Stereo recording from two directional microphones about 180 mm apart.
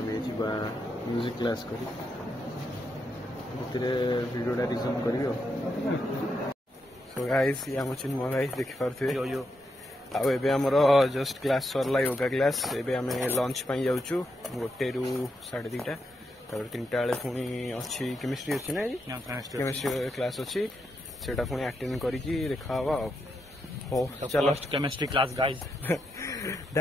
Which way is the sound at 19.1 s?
15° right (ahead or behind).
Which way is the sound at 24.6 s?
25° right (ahead or behind).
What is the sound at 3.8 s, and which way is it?
Speech, 25° left (ahead or behind).